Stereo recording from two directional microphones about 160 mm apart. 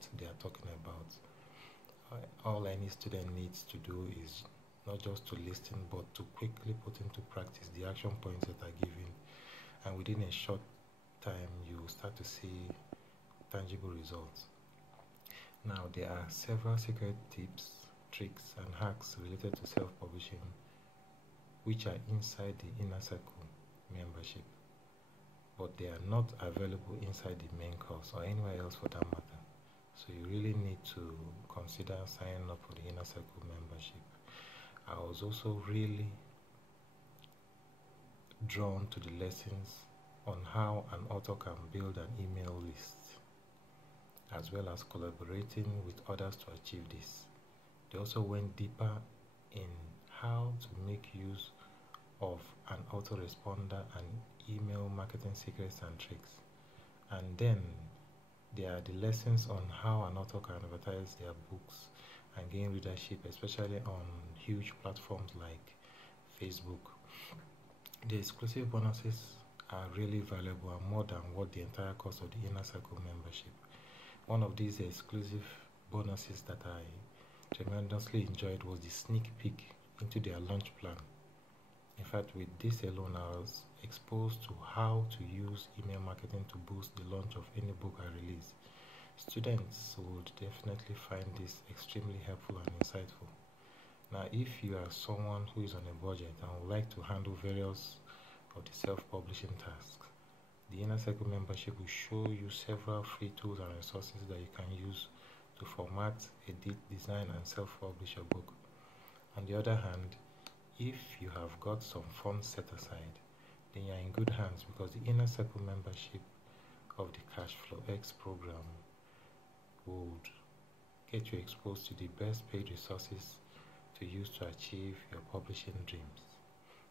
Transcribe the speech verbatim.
they are talking about. All any student needs to do is not just to listen, but to quickly put into practice the action points that are given, and within a short time you start to see tangible results. Now, there are several secret tips, tricks and hacks related to self-publishing which are inside the Inner Circle membership, but they are not available inside the main course or anywhere else for that matter. So you really need to consider signing up for the Inner Circle membership. I was also really drawn to the lessons on how an author can build an email list, as well as collaborating with others to achieve this. They also went deeper in how to make use of an autoresponder and email marketing secrets and tricks. And then there are the lessons on how an author can advertise their books and gain readership, especially on huge platforms like Facebook. The exclusive bonuses are really valuable and more than what the entire cost of the Inner Circle membership. One of these exclusive bonuses that I tremendously enjoyed was the sneak peek into their launch plan. In fact, with this alone, I was exposed to how to use email marketing to boost the launch of any book I release. Students would definitely find this extremely helpful and insightful. Now, if you are someone who is on a budget and would like to handle various of the self-publishing tasks, the Inner Circle membership will show you several free tools and resources that you can use to format, edit, design, and self-publish your book. On the other hand, if you have got some funds set aside, then you are in good hands, because the Inner Circle membership of the Cashflow X program would get you exposed to the best paid resources to use to achieve your publishing dreams.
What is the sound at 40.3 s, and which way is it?
Speech, centre (ahead or behind).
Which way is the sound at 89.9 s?
35° right (ahead or behind).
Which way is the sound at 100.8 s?
5° left (ahead or behind).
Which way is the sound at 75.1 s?
Centre (ahead or behind).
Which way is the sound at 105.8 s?
Centre (ahead or behind).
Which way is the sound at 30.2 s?
Centre (ahead or behind).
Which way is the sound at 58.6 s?
5° left (ahead or behind).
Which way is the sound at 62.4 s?
5° left (ahead or behind).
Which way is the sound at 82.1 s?
Centre (ahead or behind).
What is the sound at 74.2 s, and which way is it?
Speech, centre (ahead or behind).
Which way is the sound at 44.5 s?
5° right (ahead or behind).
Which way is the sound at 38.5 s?
Centre (ahead or behind).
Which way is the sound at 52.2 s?
5° left (ahead or behind).